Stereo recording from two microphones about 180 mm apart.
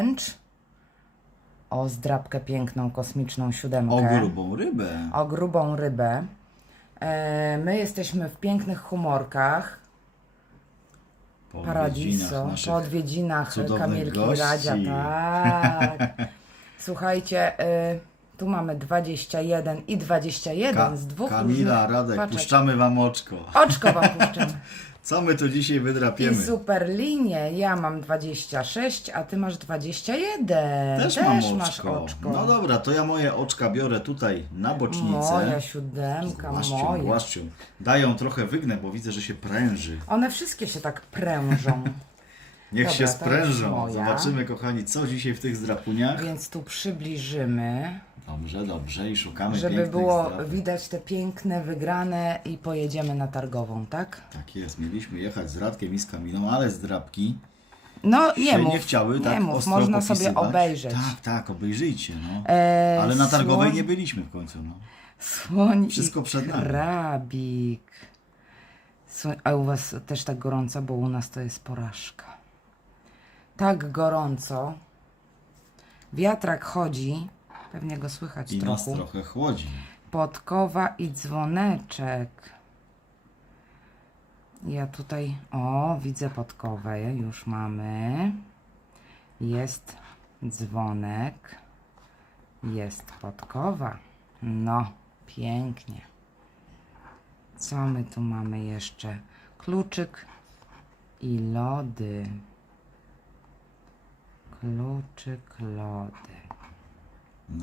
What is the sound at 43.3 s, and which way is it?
Speech, 65° left (ahead or behind).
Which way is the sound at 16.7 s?
10° right (ahead or behind).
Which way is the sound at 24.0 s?
65° left (ahead or behind).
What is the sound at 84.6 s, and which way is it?
Speech, 5° right (ahead or behind).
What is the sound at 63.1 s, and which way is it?
Speech, 80° left.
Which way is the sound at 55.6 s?
70° left (ahead or behind).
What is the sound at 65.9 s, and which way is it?
Speech, 70° left (ahead or behind).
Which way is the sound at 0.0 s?
15° right (ahead or behind).